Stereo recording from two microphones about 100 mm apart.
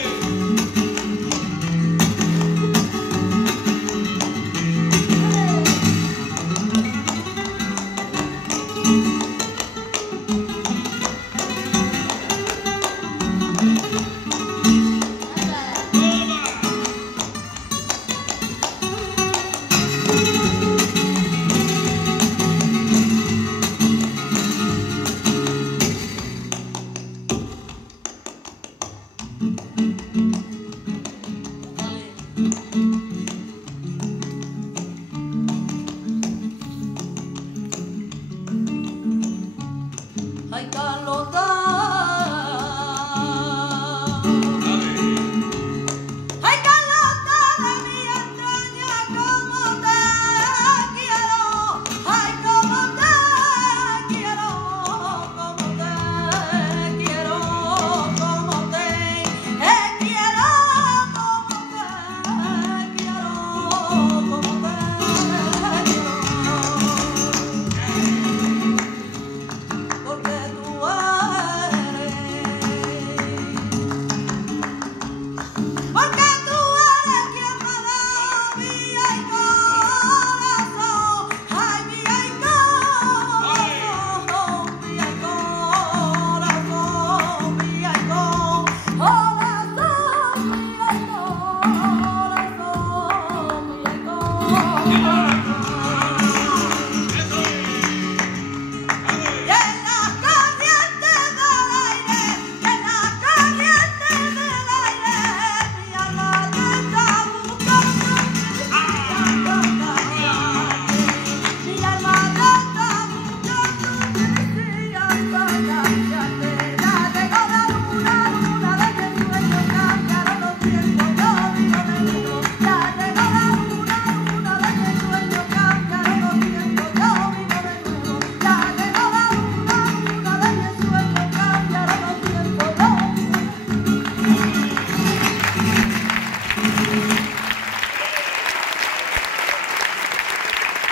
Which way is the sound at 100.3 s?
25° right (ahead or behind).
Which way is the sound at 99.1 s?
40° left (ahead or behind).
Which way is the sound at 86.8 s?
20° right (ahead or behind).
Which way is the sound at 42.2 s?
45° left (ahead or behind).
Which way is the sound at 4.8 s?
60° left (ahead or behind).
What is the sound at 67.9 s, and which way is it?
Music, 45° left (ahead or behind).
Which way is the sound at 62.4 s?
40° left (ahead or behind).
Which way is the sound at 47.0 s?
15° right (ahead or behind).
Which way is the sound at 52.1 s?
15° right (ahead or behind).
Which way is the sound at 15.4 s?
45° left (ahead or behind).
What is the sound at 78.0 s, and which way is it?
Music, 45° left (ahead or behind).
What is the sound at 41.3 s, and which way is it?
Music, 15° right (ahead or behind).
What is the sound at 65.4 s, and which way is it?
Music, 45° left (ahead or behind).